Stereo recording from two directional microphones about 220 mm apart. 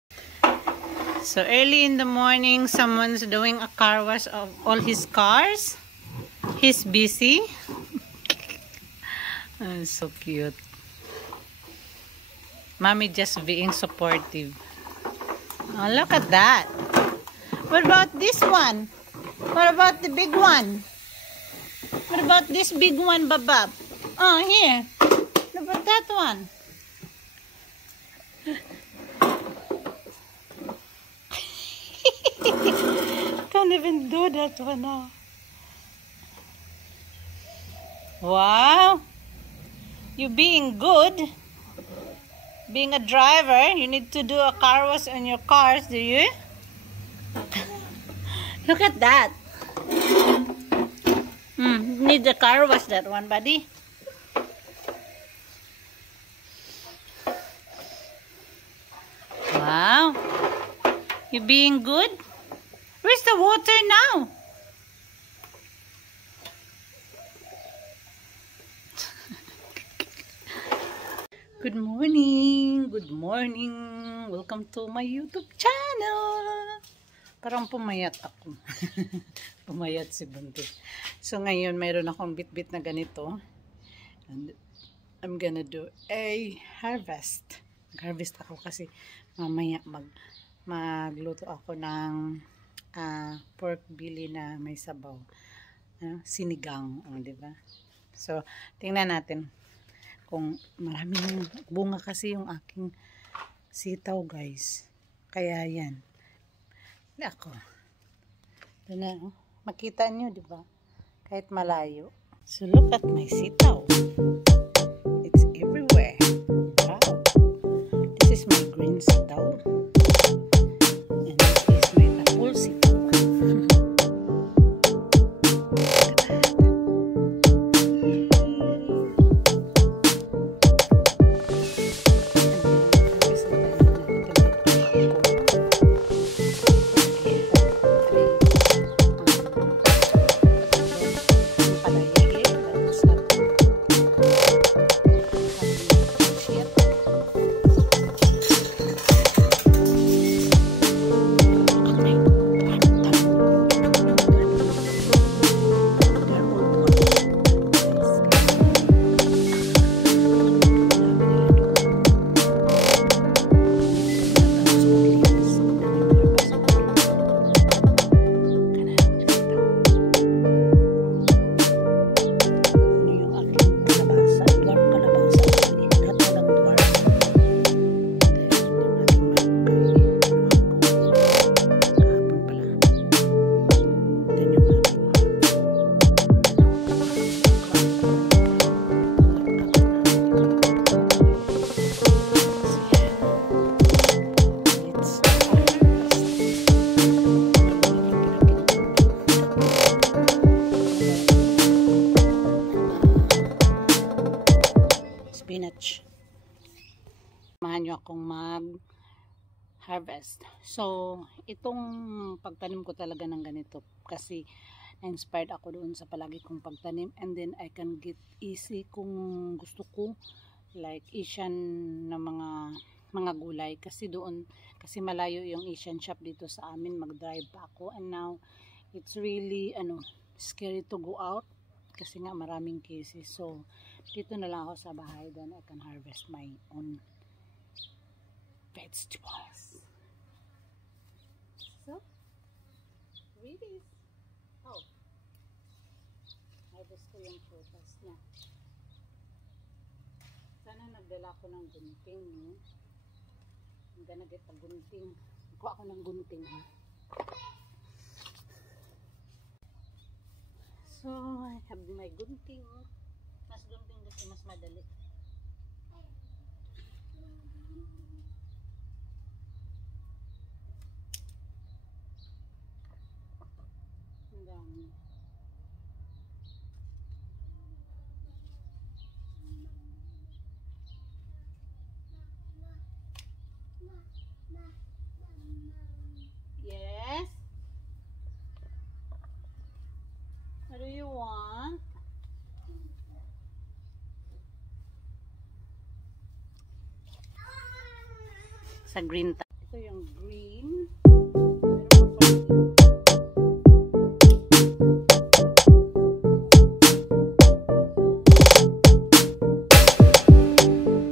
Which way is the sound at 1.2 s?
Centre (ahead or behind).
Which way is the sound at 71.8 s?
5° left (ahead or behind).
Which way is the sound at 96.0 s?
10° left (ahead or behind).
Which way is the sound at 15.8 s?
5° left (ahead or behind).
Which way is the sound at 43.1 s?
Centre (ahead or behind).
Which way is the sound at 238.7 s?
5° left (ahead or behind).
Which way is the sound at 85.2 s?
Centre (ahead or behind).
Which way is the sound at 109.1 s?
10° right (ahead or behind).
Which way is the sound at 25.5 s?
5° left (ahead or behind).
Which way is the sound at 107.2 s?
5° left (ahead or behind).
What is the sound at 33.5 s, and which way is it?
A woman's voice, 35° right (ahead or behind).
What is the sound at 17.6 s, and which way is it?
Speech, 10° left (ahead or behind).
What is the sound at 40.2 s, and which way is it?
Speech, centre (ahead or behind).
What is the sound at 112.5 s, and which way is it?
Music, 5° left (ahead or behind).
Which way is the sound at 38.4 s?
Centre (ahead or behind).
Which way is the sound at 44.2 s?
30° right (ahead or behind).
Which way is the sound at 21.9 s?
30° left (ahead or behind).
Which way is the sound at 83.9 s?
5° left (ahead or behind).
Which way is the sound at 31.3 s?
Centre (ahead or behind).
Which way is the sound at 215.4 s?
5° left (ahead or behind).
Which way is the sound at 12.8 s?
Centre (ahead or behind).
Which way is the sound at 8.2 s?
5° left (ahead or behind).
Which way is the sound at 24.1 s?
15° left (ahead or behind).